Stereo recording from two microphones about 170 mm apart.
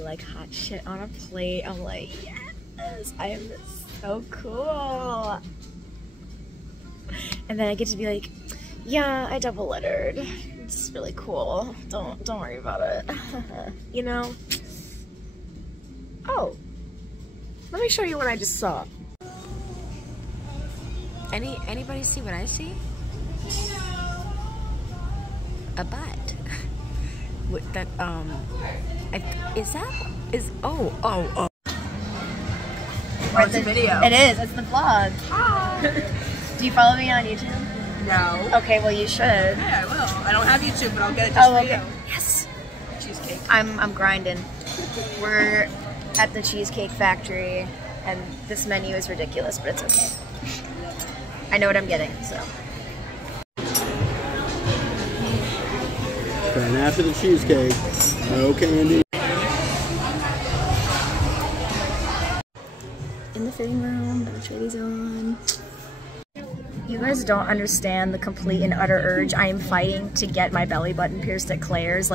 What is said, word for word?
like hot shit on a plate. I'm like, yes, I am so cool. And then I get to be like, yeah, I double lettered. It's really cool. Don't don't worry about it. You know? Oh, let me show you what I just saw. Any anybody see what I see? A butt. With that um, I, is that is oh oh oh. Oh, it's a video. It is. It's the vlog. Hi. Do you follow me on YouTube? No. Okay, well you should. Yeah, I will. I don't have YouTube, but I'll get it just oh, for okay. you. Yes. Cheesecake. I'm I'm grinding. We're at the Cheesecake Factory, and this menu is ridiculous, but it's okay. I know what I'm getting, so. And after the cheesecake, no candy. In the fitting room, gonna try these on. You guys don't understand the complete and utter urge I am fighting to get my belly button pierced at Claire's. Like,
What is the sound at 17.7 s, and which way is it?
Speech, 10° left (ahead or behind).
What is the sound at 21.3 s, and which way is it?
Speech, 5° left (ahead or behind).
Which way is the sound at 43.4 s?
Centre (ahead or behind).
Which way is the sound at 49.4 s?
Centre (ahead or behind).